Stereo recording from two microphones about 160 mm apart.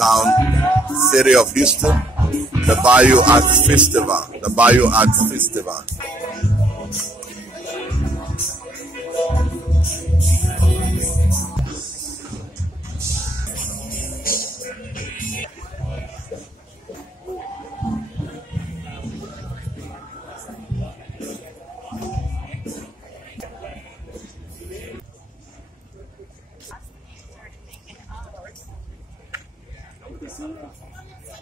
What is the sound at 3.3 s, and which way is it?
Music, 25° right (ahead or behind).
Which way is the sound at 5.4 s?
10° right (ahead or behind).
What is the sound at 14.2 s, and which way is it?
Music, 65° left (ahead or behind).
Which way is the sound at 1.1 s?
5° right (ahead or behind).